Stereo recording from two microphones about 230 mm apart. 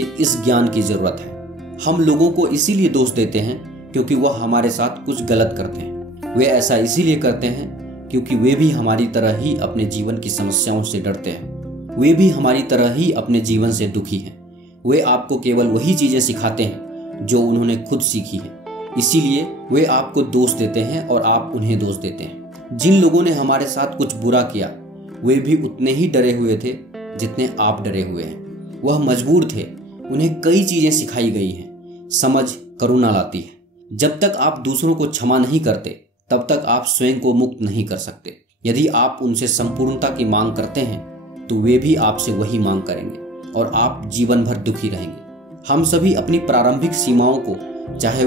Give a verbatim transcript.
इस ज्ञान की ज़रूरत है। हम लोगों को इसीलिए दोष देते हैं क्योंकि वह हमारे साथ कुछ गलत करते हैं। वे ऐसा इसीलिए करते हैं क्योंकि वे भी हमारी तरह ही अपने जीवन की समस्याओं से डरते हैं। वे भी हमारी तरह ही अपने जीवन से दुखी हैं। वे आपको केवल वही चीज़ें सिखाते हैं जो उन्होंने खुद सीखी हैं, इसीलिए वे आपको दोष देते हैं और आप उन्हें दोष देते हैं। जिन लोगों ने हमारे साथ कुछ बुरा किया वे भी उतने ही डरे हुए थे जितने आप डरे हुए हैं। वह मजबूर थे, उन्हें कई चीज़ें सिखाई गई हैं। समझ करुणा लाती है। जब तक आप दूसरों को क्षमा नहीं करते तब तक आप स्वयं को मुक्त नहीं कर सकते। यदि आप उनसे संपूर्णता की मांग करते हैं तो वे भी आपसे वही मांग करेंगे और आप जीवन भर दुखी रहेंगे। हम सभी अपनी प्रारंभिक सीमाओं को, चाहे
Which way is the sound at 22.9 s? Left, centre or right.
Right.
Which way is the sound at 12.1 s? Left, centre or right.
Right.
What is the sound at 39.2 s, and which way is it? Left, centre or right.
Speech, right.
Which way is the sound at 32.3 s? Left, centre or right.
Right.